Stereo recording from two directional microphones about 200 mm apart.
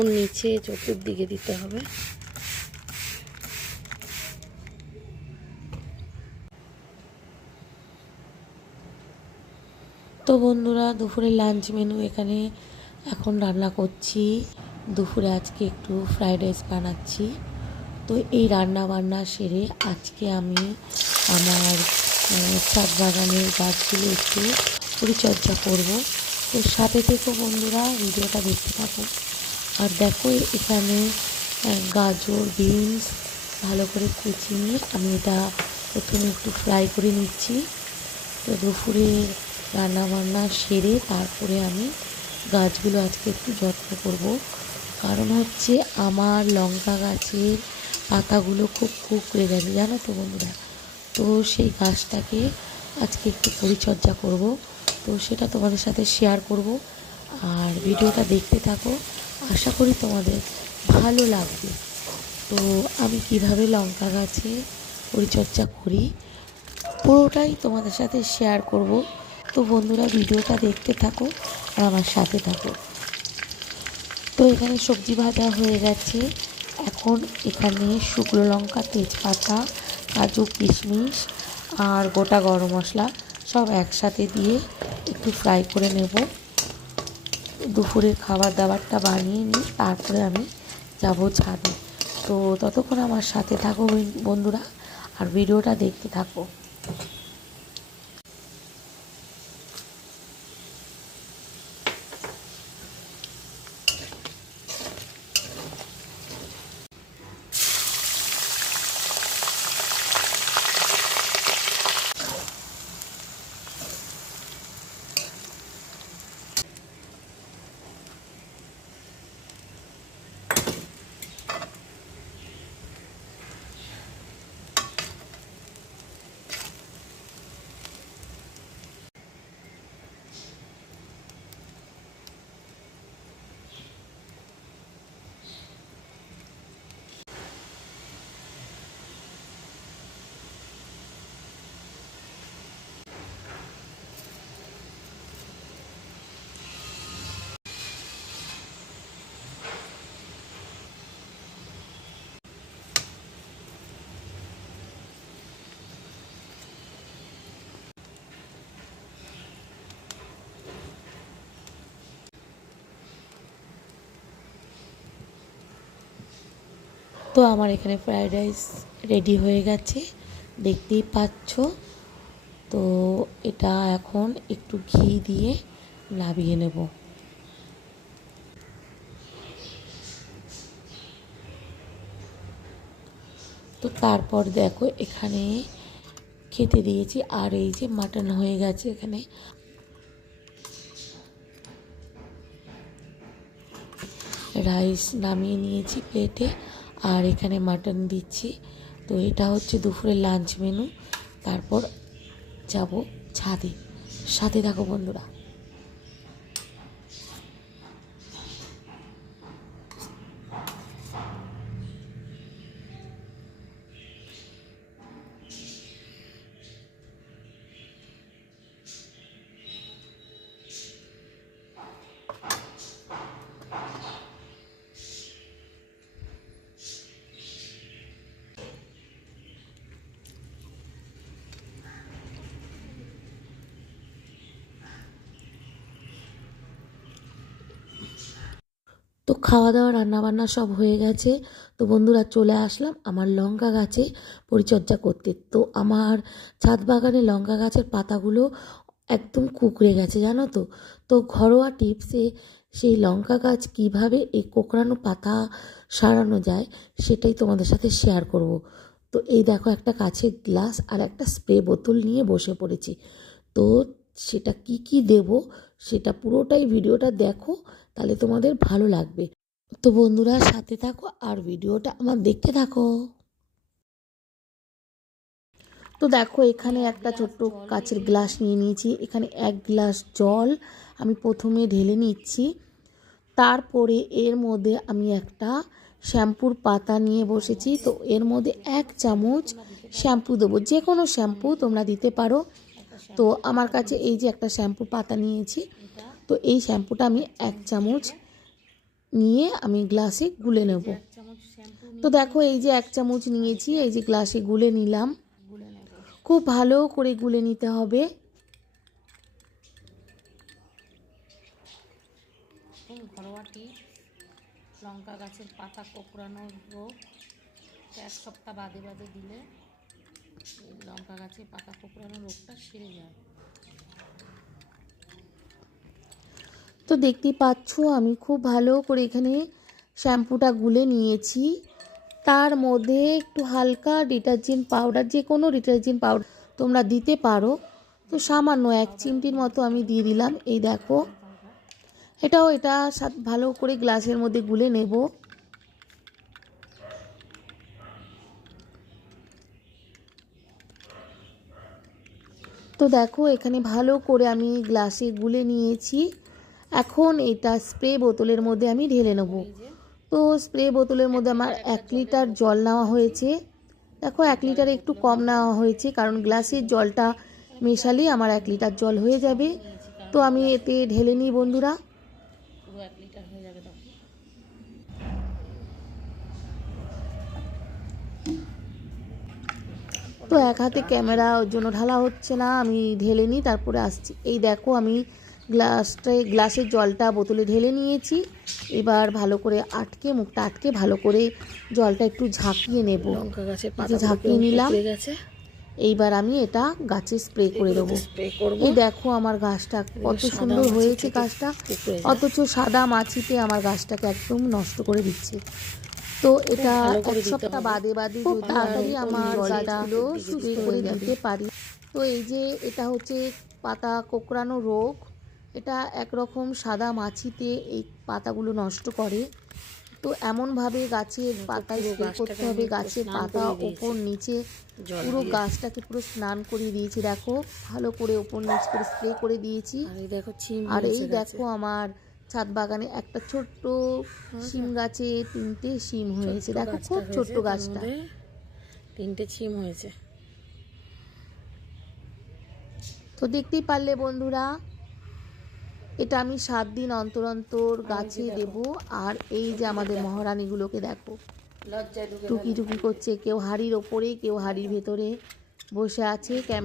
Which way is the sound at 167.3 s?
35° left (ahead or behind).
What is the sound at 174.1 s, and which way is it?
A woman's voice, 10° left (ahead or behind).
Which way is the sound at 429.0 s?
15° left (ahead or behind).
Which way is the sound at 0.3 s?
5° right (ahead or behind).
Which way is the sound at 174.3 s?
30° left (ahead or behind).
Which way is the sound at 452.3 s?
15° left (ahead or behind).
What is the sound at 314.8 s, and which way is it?
A woman's voice, 5° left (ahead or behind).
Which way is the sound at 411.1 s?
15° left (ahead or behind).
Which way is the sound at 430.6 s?
20° left (ahead or behind).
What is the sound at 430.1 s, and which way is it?
A woman's voice, 25° right (ahead or behind).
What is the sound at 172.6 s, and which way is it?
Speech, 25° left (ahead or behind).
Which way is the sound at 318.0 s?
5° left (ahead or behind).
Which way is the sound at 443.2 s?
15° left (ahead or behind).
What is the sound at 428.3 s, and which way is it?
Speech, 5° left (ahead or behind).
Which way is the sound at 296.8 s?
15° left (ahead or behind).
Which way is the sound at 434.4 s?
15° left (ahead or behind).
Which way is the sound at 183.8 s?
25° left (ahead or behind).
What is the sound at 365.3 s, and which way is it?
Speech, 10° left (ahead or behind).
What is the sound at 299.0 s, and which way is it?
Speech, 20° left (ahead or behind).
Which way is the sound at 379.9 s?
15° left (ahead or behind).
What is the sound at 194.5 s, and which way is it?
A woman's voice, 25° left (ahead or behind).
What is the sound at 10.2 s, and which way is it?
Dishes, 30° left (ahead or behind).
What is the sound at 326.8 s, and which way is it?
A woman's voice, 20° left (ahead or behind).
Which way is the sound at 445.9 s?
15° left (ahead or behind).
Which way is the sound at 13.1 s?
30° left (ahead or behind).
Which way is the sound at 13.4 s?
30° left (ahead or behind).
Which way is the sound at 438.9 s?
25° right (ahead or behind).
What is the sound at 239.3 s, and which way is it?
Speech, 25° left (ahead or behind).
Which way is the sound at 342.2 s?
15° left (ahead or behind).